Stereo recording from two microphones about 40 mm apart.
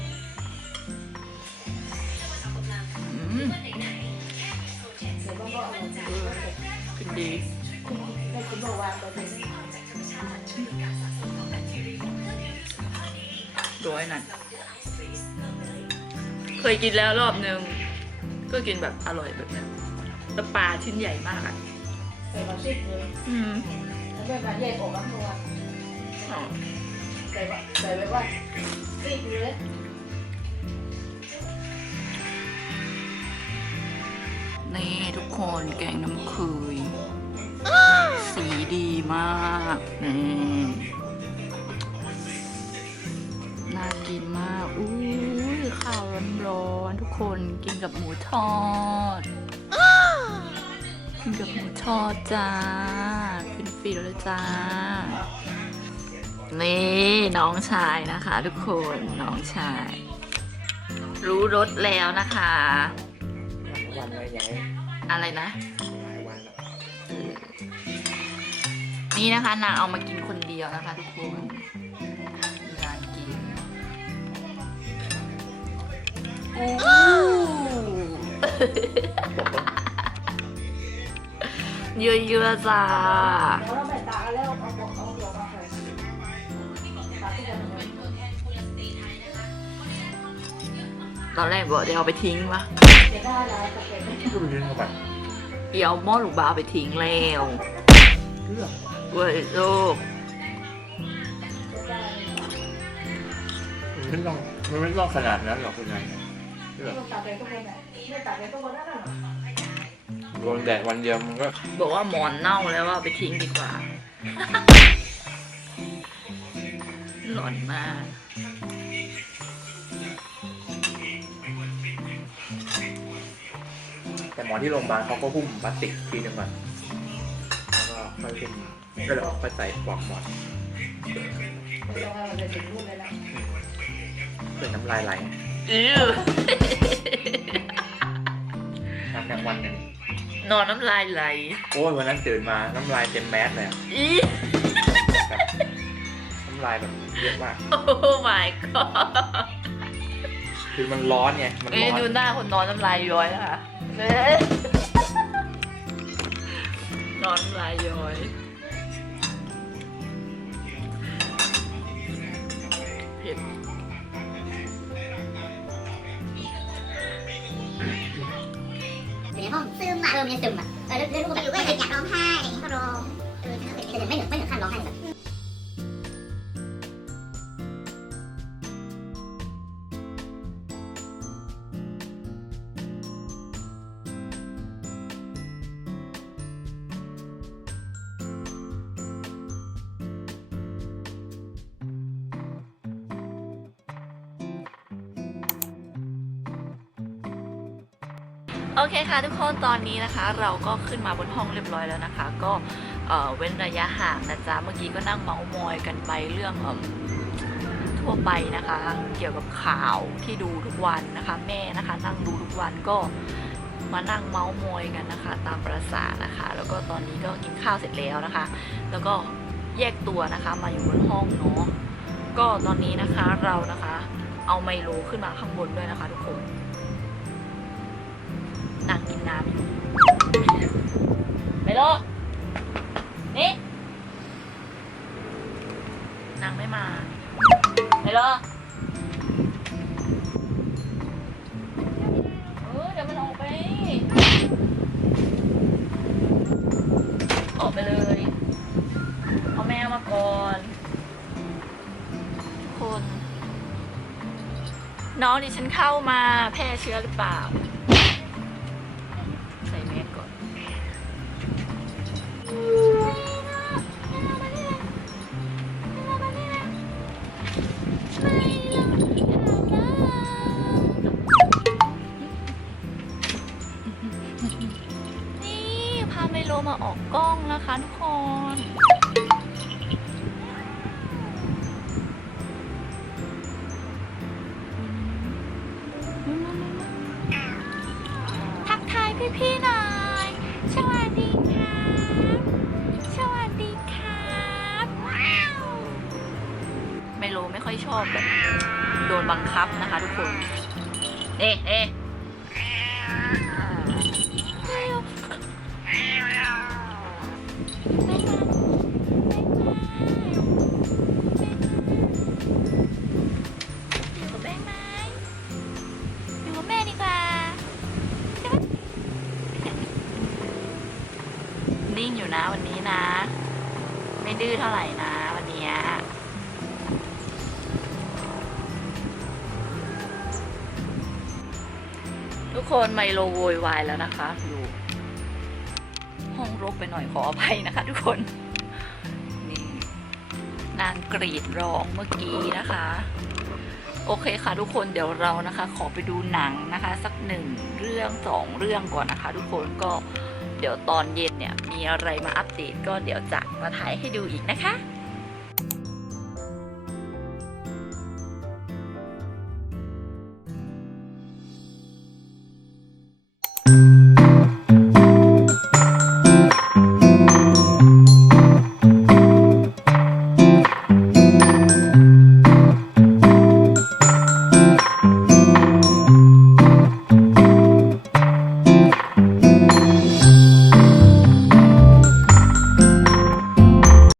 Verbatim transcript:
กินดีโดยนั่นเคยกินแล้วรอบนึงก็กินแบบอร่อยแบบนี้แล้วปลาชิ้นใหญ่มากอ่ะใส่ปลาชิดเลยอืมแล้วเป็นปลาใหญ่กว่าบ้างตัวใส่ว่าใส่ไว้ว่าชิดเลยนี่ทุกคนแกงน้ำคืนสีดีมากนี่น่ากินมากอู้ยข้าวร้อนๆทุกคนกินกับหมูทอดกินกับหมูทอดจ้าฟินฟินเลยจ้านี่น้องชายนะคะทุกคนน้องชายรู้รสแล้วนะคะวันอะไรใหญ่อะไรนะนี่นะคะนางเอามากินคนเดียวนะคะทุกคนนางกินโอ้เยอะๆจ้าตอนแรกบอกเดี๋ยวเอาไปทิ้งวะเดี๋ยวหม้อลูกบาไปทิ้งแล้วเว้ยลูกมันไม่ต้องมันไม่ต้องขนาดนั้นหรอกคุณยายโดนแดดวันเดียวมันก็บอกว่าหมอนเน่าแล้วว่าไปทิ้งดีกว่าหล่อนมากแต่หมอที่โรงพยาบาลเขาก็หุ้มพลาสติกทีนึงก่อนแล้วก็ค่อยขึ้นก็เลยค่อยใส่ปลอกหมอนเป็นน้ำลายไหลทำแค่วันนึงนอนน้ำลายไหลโอ้ยวันนั้นตื่นมาน้ำลายเต็มแมสเลยน้ำลายแบบเยอะมากโอ้ my god คือมันร้อนไงมันร้อนดูหน้าคนนอนน้ำลายย้อยค่ะนอนลายย้อยเผ็ดอยู่ในห้องซึมอ่ะเออมันซึมอ่ะเออแล้วลูกไปอยู่ก็อยากร้องไห้อะไรอย่างเงี้ยก็ร้องเออแต่ไม่ถึงไม่ถึงขั้นร้องไห้แบบ โอเคค่ะทุกคนตอนนี้นะคะเราก็ขึ้นมาบนห้องเรียบร้อยแล้วนะคะก็เอ่อเว้นระยะห่างนะจ๊ะเมื่อกี้ก็นั่งเมาส์มอยกันไปเรื่องเอ่อทั่วไปนะคะเกี่ยวกับข่าวที่ดูทุกวันนะคะแม่นะคะนั่งดูทุกวันก็มานั่งเมาส์มอยกันนะคะตามประสานะคะแล้วก็ตอนนี้ก็กินข้าวเสร็จแล้วนะคะแล้วก็แยกตัวนะคะมาอยู่บนห้องเนาะก็ตอนนี้นะคะเรานะคะเอาไมโลขึ้นมาข้างบนด้วยนะคะทุกคนนั่งกินน้ำอยู่ไมโลนี่นางไม่มาไมโลเออเดี๋ยวมันออกไปออกไปเลยเอาแมวมาก่อนคนน้องดิฉันเข้ามาแพร่เชื้อหรือเปล่าใส่แมสก่อนนี่พาไมโลมาออกกล้องนะคะทุกคนพี่ๆหน่อยสวัสดีครับสวัสดีครับไมโลไม่ค่อยชอบแบบโดนบังคับนะคะทุกคนเอ๊ะเอ๊ะนิ่งอยู่นะวันนี้นะไม่ดื้อเท่าไหร่นะวันนี้ทุกคนไมโลโวยวายแล้วนะคะดูห้องรกไปหน่อยขออภัยนะคะทุกคนนี่นางกรีดร้องเมื่อกี้นะคะโอเคค่ะทุกคนเดี๋ยวเรานะคะขอไปดูหนังนะคะสักหนึ่งเรื่องสองเรื่องก่อนนะคะทุกคนก็เดี๋ยวตอนเย็นเนี่ยมีอะไรมาอัปเดตก็เดี๋ยวจะมาถ่ายให้ดูอีกนะคะ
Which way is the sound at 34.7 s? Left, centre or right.
Centre.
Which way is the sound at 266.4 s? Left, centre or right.
Centre.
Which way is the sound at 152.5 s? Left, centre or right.
Left.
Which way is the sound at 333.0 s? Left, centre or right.
Centre.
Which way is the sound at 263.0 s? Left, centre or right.
Centre.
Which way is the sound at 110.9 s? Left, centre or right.
Centre.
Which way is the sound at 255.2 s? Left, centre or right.
Centre.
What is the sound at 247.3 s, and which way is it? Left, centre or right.
Door, centre.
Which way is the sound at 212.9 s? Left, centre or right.
Centre.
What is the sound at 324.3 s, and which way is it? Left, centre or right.
Speech, centre.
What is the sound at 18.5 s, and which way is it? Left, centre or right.
Speech, centre.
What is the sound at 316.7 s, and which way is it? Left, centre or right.
Music, centre.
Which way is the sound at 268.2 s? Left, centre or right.
Centre.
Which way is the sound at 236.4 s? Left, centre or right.
Centre.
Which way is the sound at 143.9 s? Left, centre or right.
Centre.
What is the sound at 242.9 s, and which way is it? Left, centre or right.
Whip, centre.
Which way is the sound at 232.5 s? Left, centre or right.
Centre.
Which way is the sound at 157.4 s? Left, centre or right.
Centre.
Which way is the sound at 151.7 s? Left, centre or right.
Centre.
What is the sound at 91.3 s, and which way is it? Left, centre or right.
Speech, left.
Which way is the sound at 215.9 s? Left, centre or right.
Centre.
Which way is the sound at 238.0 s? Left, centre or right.
Centre.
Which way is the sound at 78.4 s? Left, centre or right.
Centre.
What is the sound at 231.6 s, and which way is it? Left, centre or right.
Vehicle, centre.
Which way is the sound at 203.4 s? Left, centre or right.
Centre.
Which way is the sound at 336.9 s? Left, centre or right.
Centre.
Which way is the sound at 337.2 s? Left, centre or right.
Centre.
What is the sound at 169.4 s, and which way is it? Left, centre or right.
Music, centre.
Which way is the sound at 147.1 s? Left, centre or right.
Centre.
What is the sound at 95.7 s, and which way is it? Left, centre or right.
Speech, left.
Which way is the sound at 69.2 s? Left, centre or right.
Centre.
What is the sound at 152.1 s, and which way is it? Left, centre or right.
Music, left.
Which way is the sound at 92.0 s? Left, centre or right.
Left.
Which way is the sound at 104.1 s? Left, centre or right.
Right.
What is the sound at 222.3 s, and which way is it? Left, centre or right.
Speech, centre.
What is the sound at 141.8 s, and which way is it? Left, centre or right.
Speech, right.